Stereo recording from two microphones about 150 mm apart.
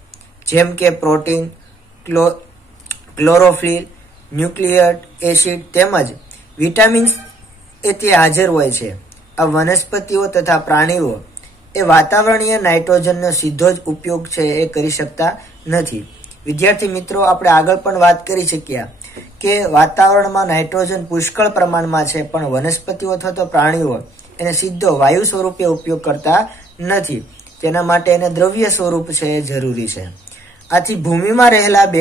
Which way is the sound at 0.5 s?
15° left (ahead or behind).